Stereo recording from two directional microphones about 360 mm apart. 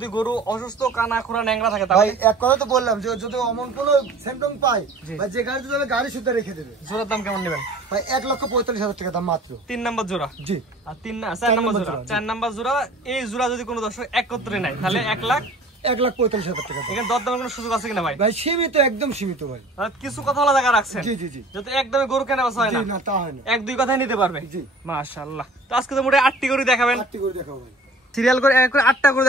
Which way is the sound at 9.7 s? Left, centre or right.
Centre.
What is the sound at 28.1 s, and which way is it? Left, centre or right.
A man's voice, centre.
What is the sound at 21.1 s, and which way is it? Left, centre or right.
Speech, centre.